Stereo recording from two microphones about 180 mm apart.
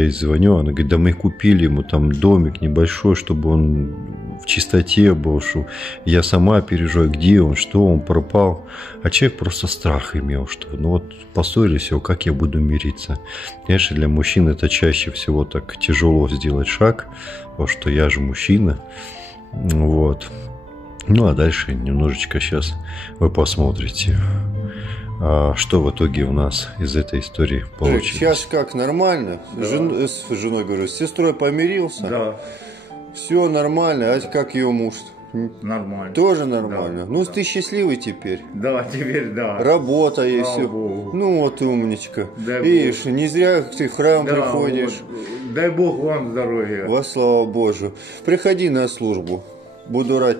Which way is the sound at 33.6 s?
70° right (ahead or behind).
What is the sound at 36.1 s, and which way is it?
Speech, 75° right (ahead or behind).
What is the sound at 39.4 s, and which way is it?
Speech, 75° right (ahead or behind).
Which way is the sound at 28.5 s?
70° right (ahead or behind).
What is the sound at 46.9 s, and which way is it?
Speech, 75° right (ahead or behind).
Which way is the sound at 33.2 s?
75° right (ahead or behind).